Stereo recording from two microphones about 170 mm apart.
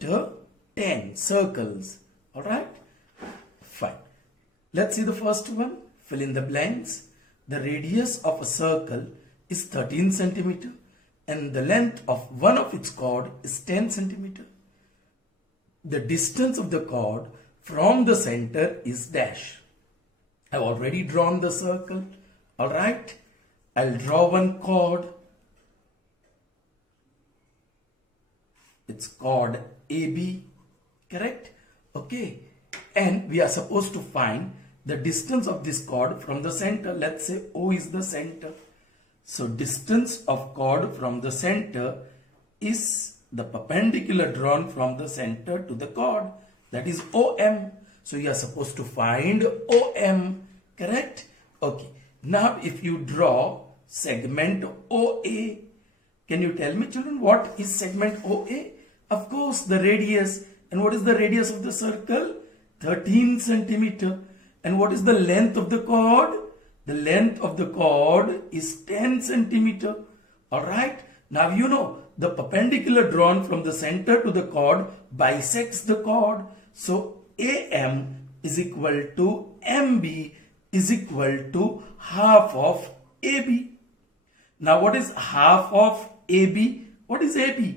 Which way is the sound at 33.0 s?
55° left (ahead or behind).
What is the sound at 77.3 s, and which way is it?
Speech, 50° left (ahead or behind).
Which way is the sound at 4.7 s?
55° left (ahead or behind).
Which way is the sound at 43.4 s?
40° left (ahead or behind).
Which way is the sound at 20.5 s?
55° left (ahead or behind).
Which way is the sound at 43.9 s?
45° left (ahead or behind).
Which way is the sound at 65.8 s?
50° left (ahead or behind).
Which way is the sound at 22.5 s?
55° left (ahead or behind).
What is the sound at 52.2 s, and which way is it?
Speech, 50° left (ahead or behind).